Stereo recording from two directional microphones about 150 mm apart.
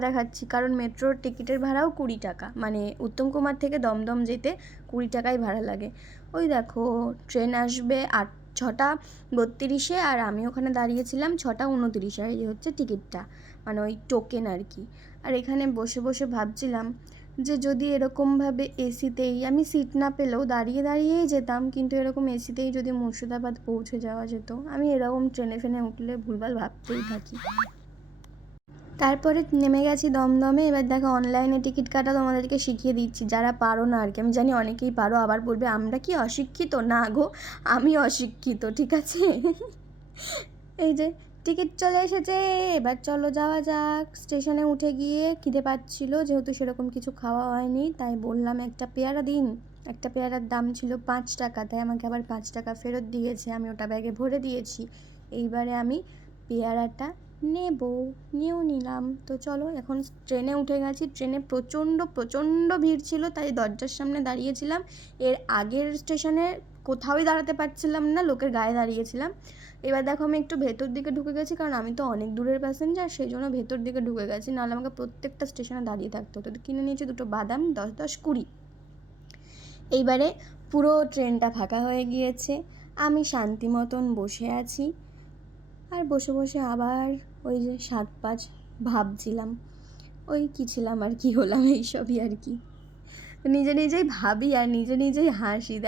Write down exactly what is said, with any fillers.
দেখাচ্ছি, কারণ মেট্রোর টিকিটের ভাড়াও কুড়ি টাকা, মানে উত্তম কুমার থেকে দমদম যেতে কুড়ি টাকাই ভাড়া লাগে। ওই দেখো ট্রেন আসবে আট ছটা বত্রিশে, আর আমি ওখানে দাঁড়িয়েছিলাম ছটা উনতিরিশে, এই হচ্ছে টিকিটটা, মানে ওই টোকেন আর কি। আর এখানে বসে বসে ভাবছিলাম যে যদি এরকমভাবে এসিতেই আমি সিট না পেলেও দাঁড়িয়ে দাঁড়িয়েই যেতাম, কিন্তু এরকম এসিতেই যদি মুর্শিদাবাদ পৌঁছে যাওয়া যেত। আমি এরকম ট্রেনে ফেনে উঠলে ভুলভাল ভাবতেই থাকি। তারপরে নেমে গেছি দমদমে। এবার দেখো অনলাইনে টিকিট কাটা তোমাদেরকে শিখিয়ে দিচ্ছি, যারা পারো না আর কি। আমি জানি অনেকেই পারো, আবার বলবে আমরা কি অশিক্ষিত? না গো, আমি অশিক্ষিত, ঠিক আছে। এই যে টিকিট চলে এসেছে, এবার চলো যাওয়া যাক। স্টেশনে উঠে গিয়ে খিদে পাচ্ছিলো, যেহেতু সেরকম কিছু খাওয়া হয়নি, তাই বললাম একটা পেয়ারা দিন। একটা পেয়ারার দাম ছিল পাঁচ টাকা, তাই আমাকে আবার পাঁচ টাকা ফেরত দিয়েছে। আমি ওটা ব্যাগে ভরে দিয়েছি। এইবারে আমি পেয়ারাটা নেব, নিয়েও নিলাম। তো চলো এখন ট্রেনে উঠে গেছি। ট্রেনে প্রচণ্ড প্রচণ্ড ভিড় ছিল, তাই দরজার সামনে দাঁড়িয়েছিলাম। এর আগের স্টেশনে কোথাওই দাঁড়াতে পারছিলাম না, লোকের গায়ে দাঁড়িয়েছিলাম। এবার দেখো আমি একটু ভেতর দিকে ঢুকে গেছি, কারণ আমি তো অনেক দূরের প্যাসেঞ্জার, সেই জন্য ভেতর দিকে ঢুকে গেছি, নাহলে আমাকে প্রত্যেকটা স্টেশনে দাঁড়িয়ে থাকতে হতো। তো কিনে নিয়েছি দুটো বাদাম, দশ দশ কুড়ি। এইবারে পুরো ট্রেনটা ফাঁকা হয়ে গিয়েছে, আমি শান্তি মতন বসে আছি। আর বসে বসে আবার ওই যে সাত পাঁচ ভাবছিলাম, ওই কী ছিলাম আর কি হলাম, এইসবই আর কি। নিজে নিজেই ভাবি আর নিজে নিজেই হাসি।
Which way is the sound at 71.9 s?
25° right (ahead or behind).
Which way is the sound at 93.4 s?
20° right (ahead or behind).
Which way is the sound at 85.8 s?
35° right (ahead or behind).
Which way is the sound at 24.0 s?
25° right (ahead or behind).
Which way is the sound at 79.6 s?
25° right (ahead or behind).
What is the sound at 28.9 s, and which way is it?
A woman's voice, 30° right (ahead or behind).